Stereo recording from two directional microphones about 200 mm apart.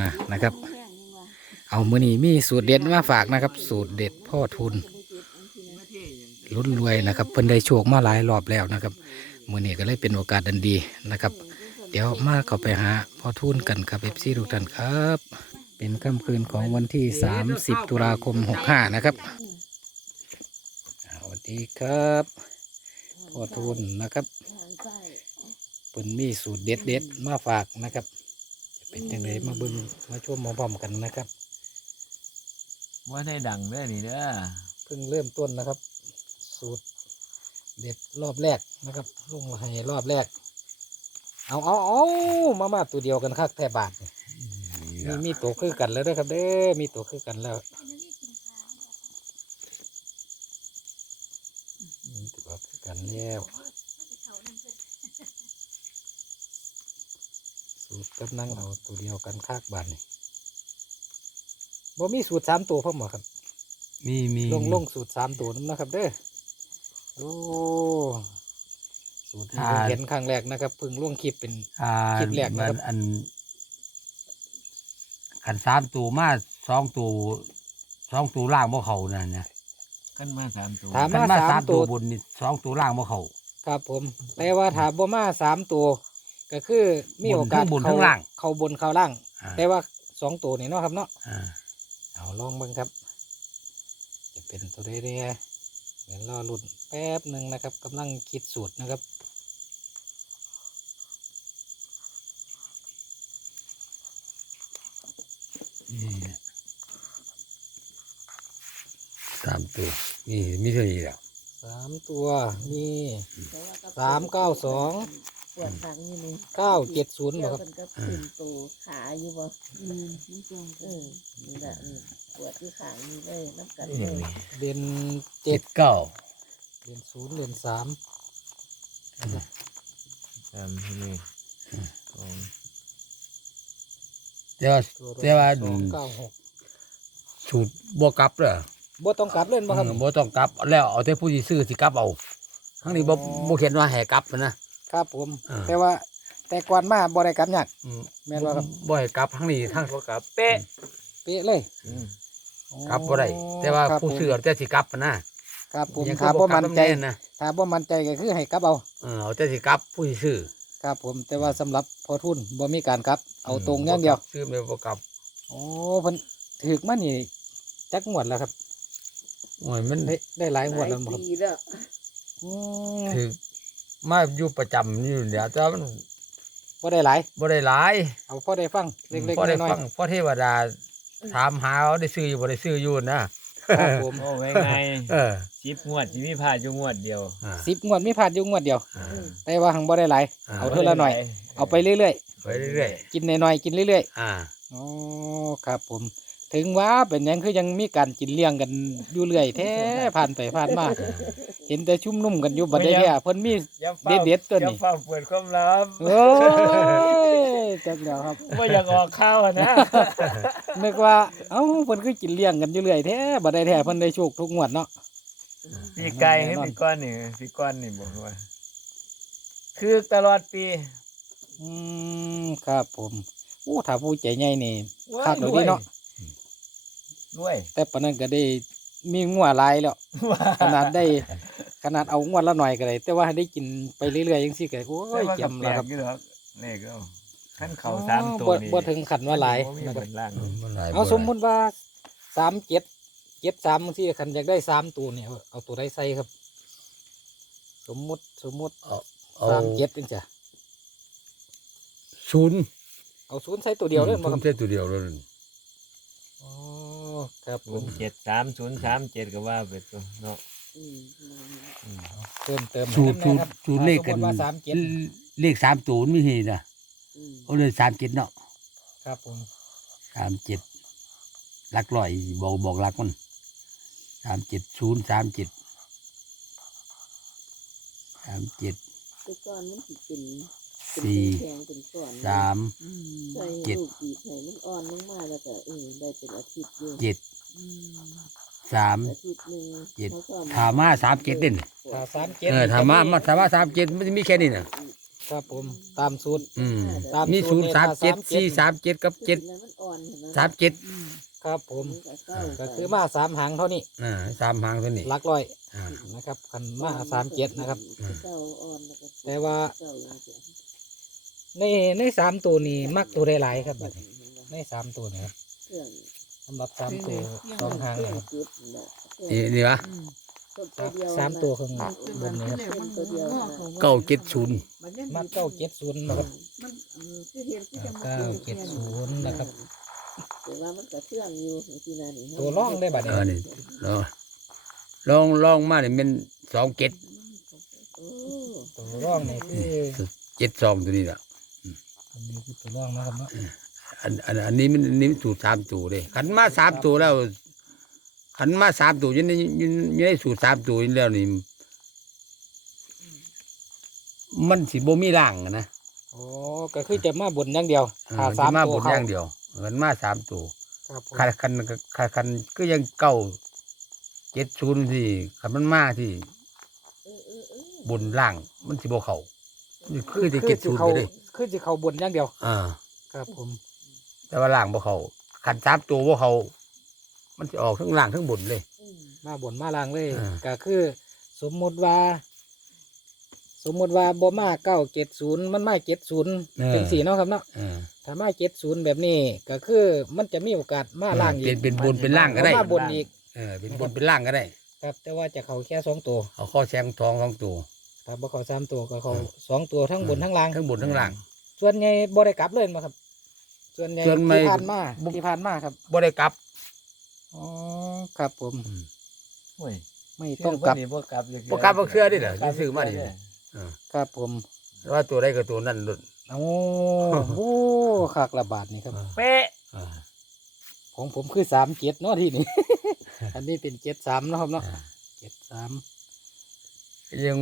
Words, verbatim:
นะครับเอามื้อนี้มีสูตรเด็ดมาฝากนะครับสูตรเด็ดพ่อทุนลุ้นรวยนะครับเพิ่นได้โชคมาหลายรอบแล้วนะครับมื้อนี้ก็เลยเป็นโอกาสดันดีนะครับเดี๋ยวมาเข้าไปหาพ่อทุนกันครับเอฟซีทุกท่านครับเป็นค่ำคืนของวันที่สามสิบตุลาคมหกห้านะครับสวัสดีครับพ่อทุนนะครับเพิ่นมีสูตรเด็ดเด็ดมาฝากนะครับจะเป็นยังไงมาเบิ่งมาชมมาพร้อมกันนะครับว่าได้ดังเด้อนี่เด้อเพิ่งเริ่มต้นนะครับสูตรเด็ดรอบแรกนะครับลงให้รอบแรกเอาเอาเอามามาตัวเดียวกันคักแทบบาทมีมีตัวคือกันแล้วด้วยครับเด้อมีตัวคือกันแล้วมีตัวคือกันแล้วสูตรกับนั่งเอาตัวเดียวกันคักบาทนี่บ่มีสูตรสามตัวพ่อหมอครับมีมีลงลงสูตรสามตัวนั่นนะครับเด้อโอ้สูตรที่เห็นครั้งแรกนะครับเพิ่งล่วงคลิปเป็นคลิปแรกนะครับอันขันสามตัวมาสองตัวสองตัวล่างบ่เขานั่นนะขันมาสามตัวถามมาสามตัวบนนี่สองตัวล่างบ่เขาครับผมแต่ว่าถามบ่มาสามตัวก็คือมีโอกาสบนข้างล่างเขาบนเขาล่างแต่ว่าสองตัวนี่เนาะครับเนาะเอาลองเบิ่งครับจะเป็นตัวเรื่อยๆเดี๋ยวรอรุ่นแป๊บหนึ่งนะครับกำลังคิดสูตรนะครับสามตัวนี่มีเท่านี้แล้วสามตัวมีสามเก้าสองเก้าเจ็ดศูนย์บ่ครับขึ้นตัวขาอยู่บ่อืมเออนี่แหละนี่ปวดที่ขานี่เลยน้ำกันเลยเด่นเจ็ดเก้าเด่นศูนย์เด่นสามสามนี่เดี๋ยวเดี๋ยวสูตรบ่กลับเลยบ่ต้องกลับเล่นบ่ครับบ่ต้องกลับแล้วเอาแต่ผู้ที่ซื้อสิกลับเอาทั้งนี้บ่บ่เขียนว่าแห่กลับนะครับผมแต่ว่าแต่ก่อนมาบ่ได้กลับยากแม่นว่าครับบ่ให้กลับทั้งนี้ทั้งบ่กลับเป๊ะเป๊ะเลยกลับบ่ได้แต่ว่าผู้ซื้อเอาแต่สิกลับนะครับผมถ้าบ่มั่นใจนะถ้าบ่มั่นใจก็คือให้กลับเอาเออเอาแต่สิกลับผู้ที่ซื้อครับผมแต่ว่าสำหรับพอทุนบ่มีการกลับเอาตรงอย่างเดียวซื้อไม่บ่กลับโอ้เพิ่นถึกมานี่จักงวดแล้วครับโอ้ยมันได้ได้หลายงวดแล้วครับอืมถึกมาอยู่ประจำนี่เดี๋ยวจะมันบ่ได้หลายบ่ได้หลายเอาพอได้ฟังเล็กๆน้อยๆพอเทวดาถามหาเขาได้ซื้ออยู่บ่ได้ซื้ออยู่นะครับผมโอ้ไงไงสิบงวดสิมีพลาดอยู่งวดเดียวสิบงวดมีพลาดอยู่งวดเดียวแต่ว่าหังบ่ได้หลายเอาเท่าละหน่อยเอาไปเรื่อยๆไปเรื่อยๆกินน้อยๆกินเรื่อยๆอ่าโอ้ครับผมถึงว่าเป็นยังคือยังมีการกินเลี้ยงกันอยู่เรื่อยแท้ผ่านไปผ่านมาเห็นแต่ชุ่มนุ่มกันอยู่บัดนี้แท้เพิ่นมีเด็ดเด็ดตัวนี้อย่าฟังเปิดความลับโอ้ยจังเดียวครับว่าอยากออกข้าวนะนึกว่าเอ้าเพิ่นคือกินเลี้ยงกันอยู่เรื่อยแท้บัดนี้แท้เพิ่นได้โชคทุกงวดเนาะปีไก่ให้ปีก้อนนี่ปีก้อนนี่บอกว่าคือตลอดปีอืมครับผมโอ้ถ้าผู้ใจใหญ่นี่คักเลยดีเนาะ ด้วยแต่ปานนั้นก็ได้มีงัวหลายแล้วขนาดได้ขนาดเอางวดละหน่อยก็ได้แต่ว่าได้กินไปเรื่อยๆจังซี่ก็โอ้ยเจ็บแล้วครับนี่ก็ขั้นเขาสามตัวนี่บ่ถึงขันว่าหลายเอาสมมุติว่าสามเจ็ดเจ็ดสามบางทีขันอยากได้สามตัวเนี่ยเอาตัวใดใส่ครับสมมุติสมมุติสามเจ็ดนี่จ้ะศูนย์เอาศูนย์ใส่ตัวเดียวเลยมั้งครับใส่ตัวเดียวเลยอ๋อครับผมเจ็ดสามศูนย์สามเจ็ดก็ว่าไปตัวเนาะเติมเติมศูนย์ศูนย์ศูนย์เลขกันเลขสามตัวไม่ใช่นะเอาเลยสามเจ็ดเนาะครับผมสามเจ็ดหลักร้อยบอกบอกหลักมันสามเจ็ดศูนย์สามเจ็ดสามเจ็ดสี่สามเจ็ดเจ็ดสามเจ็ดถามาสามเจ็ดเด่นเออถามามาถามาสามเจ็ดมันจะมีแค่นี้นะครับผมตามสูตรตามมีศูนย์สามเจ็ดสี่สามเจ็ดกับเจ็ดสามเจ็ดครับผมก็คือมาสามหางเท่านี้อ่าสามหางเท่านี้หลักร้อยนะครับคันมาสามเจ็ดนะครับแต่ว่าในในสามตัวนี้มักตัวได้หลายครับแบบนี้ในสามตัวนี้ครับสำหรับสามตัวสองหางเลยนี่นี่วะสามตัวข้างบนนี้ครับเก้าเจ็ดศูนย์มักเก้าเจ็ดศูนย์นะครับเก้าเจ็ดศูนย์นะครับตัวล่องได้บัดนี้ลองลองมาเนี่ยเป็นสองเจ็ดตัวล่องนี่คือเจ็ดสองตัวนี้แหละอันนี้คือตัวล่องนะครับเนาะอันอันอันนี้มันนี่มันสูตรสามตัวเลยขันมาสามตัวแล้วขันมาสามตัวยังได้ยังได้สูตรสามตัวแล้วนี่มันสิบ่มีร่างนะโอ้ก็คือจะมาบนอย่างเดียวขาสามตัวเขาอย่างเดียวเงินมาสามตัวขันขันขันก็ยังเก่าเจ็ดศูนย์ที่ขันมันมาที่บนล่างมันสิบ่เขาคือจะเจ็ดศูนย์ไปเลยคือจะเขาบนอย่างเดียวอ่าครับผมแต่ว่าล่างบ่เขาขันสามตัวบ่เขามันจะออกทั้งล่างทั้งบนเลยมาบนมาล่างเลยก็คือสมมติว่าสมมติว่าบ่มาเก้าเจ็ดศูนย์มันมาเจ็ดศูนย์เป็นสี่เนาะครับเนาะถ้ามาเจ็ดศูนย์แบบนี้ก็คือมันจะมีโอกาสมาล่างอีกเป็นเป็นบนเป็นล่างก็ได้มาบนอีกเออเป็นบนเป็นล่างก็ได้ครับแต่ว่าจะเขาแค่สองตัวเขาข้อแซงทองสองตัวถ้าบ่เขาสามตัวก็เขาสองตัวทั้งบนทั้งล่างทั้งบนทั้งล่างส่วนใหญ่บ่ได้กลับเลยมั้งครับส่วนใหญ่ที่ผ่านมาที่ผ่านมาครับบ่ได้กลับอ๋อครับผมไม่ต้องกลับบ่กลับบ่กลับบ่เชื่อดิเหรอซื้อมาดิครับผมว่าตัวใดกับตัวนั่นหลุดโอ้โหขากระบาดนี่ครับเป๊ะของผมคือสามเจ็ดเนาะที่นี่อันนี้เป็นเจ็ดสามนะครับเนาะเจ็ดสามยัง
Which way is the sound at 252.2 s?
60° right (ahead or behind).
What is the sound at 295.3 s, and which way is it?
Cricket, 25° left (ahead or behind).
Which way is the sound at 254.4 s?
60° right (ahead or behind).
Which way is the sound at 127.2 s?
20° left (ahead or behind).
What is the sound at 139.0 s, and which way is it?
Speech, 30° left (ahead or behind).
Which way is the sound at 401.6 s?
40° left (ahead or behind).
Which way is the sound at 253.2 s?
25° left (ahead or behind).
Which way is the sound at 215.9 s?
15° left (ahead or behind).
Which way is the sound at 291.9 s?
35° left (ahead or behind).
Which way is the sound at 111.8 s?
30° left (ahead or behind).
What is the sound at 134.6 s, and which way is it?
Speech, 45° right (ahead or behind).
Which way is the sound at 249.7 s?
20° left (ahead or behind).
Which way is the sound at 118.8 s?
50° left (ahead or behind).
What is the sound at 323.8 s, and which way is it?
Cricket, 55° right (ahead or behind).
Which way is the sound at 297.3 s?
60° right (ahead or behind).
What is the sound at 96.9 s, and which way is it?
Speech, 5° left (ahead or behind).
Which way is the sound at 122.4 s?
50° left (ahead or behind).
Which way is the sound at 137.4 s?
50° right (ahead or behind).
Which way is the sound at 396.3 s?
55° right (ahead or behind).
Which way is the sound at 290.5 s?
35° right (ahead or behind).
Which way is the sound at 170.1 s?
10° left (ahead or behind).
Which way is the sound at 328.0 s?
55° left (ahead or behind).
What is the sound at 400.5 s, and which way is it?
Speech, 55° right (ahead or behind).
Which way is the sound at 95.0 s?
5° left (ahead or behind).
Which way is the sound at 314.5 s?
30° left (ahead or behind).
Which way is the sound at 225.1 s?
20° left (ahead or behind).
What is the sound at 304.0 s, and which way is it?
Speech, 60° right (ahead or behind).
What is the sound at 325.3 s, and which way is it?
Cricket, 35° left (ahead or behind).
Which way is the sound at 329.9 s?
15° left (ahead or behind).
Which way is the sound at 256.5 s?
25° left (ahead or behind).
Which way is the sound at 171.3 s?
50° left (ahead or behind).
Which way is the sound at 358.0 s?
10° right (ahead or behind).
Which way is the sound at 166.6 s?
20° left (ahead or behind).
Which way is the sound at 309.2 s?
25° left (ahead or behind).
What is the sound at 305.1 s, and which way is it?
Cricket, 25° left (ahead or behind).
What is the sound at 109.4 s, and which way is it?
Wild animals, 50° right (ahead or behind).